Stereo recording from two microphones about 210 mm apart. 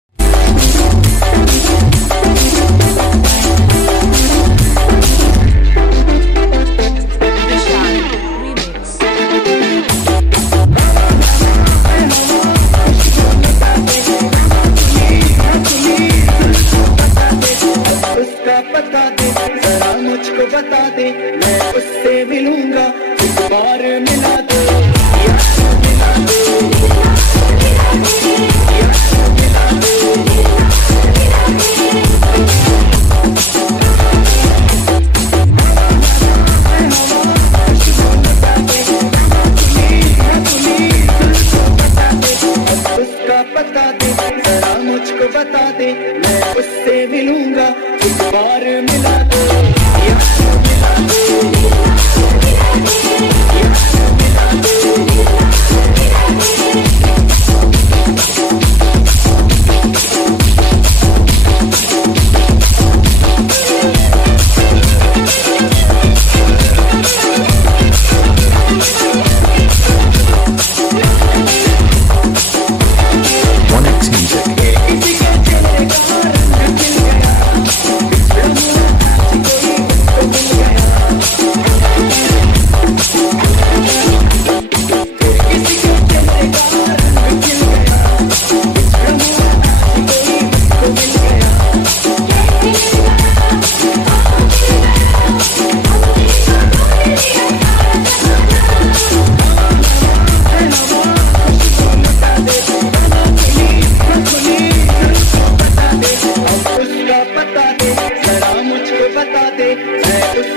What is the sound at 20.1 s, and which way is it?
Music, 55° left (ahead or behind).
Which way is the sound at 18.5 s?
55° left (ahead or behind).